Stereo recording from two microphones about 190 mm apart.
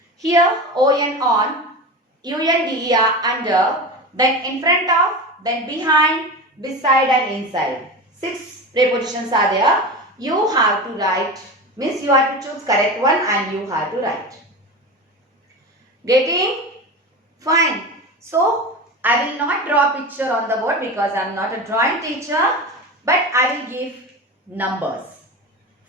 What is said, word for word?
Here on, on, under, under, then in front of, then behind, beside and inside. Six prepositions are there. You have to write, means you have to choose correct one and you have to write. Getting? Fine. So, I will not draw a picture on the board because I am not a drawing teacher, but I will give numbers.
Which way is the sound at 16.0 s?
20° right (ahead or behind).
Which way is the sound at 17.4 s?
15° right (ahead or behind).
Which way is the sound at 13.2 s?
15° right (ahead or behind).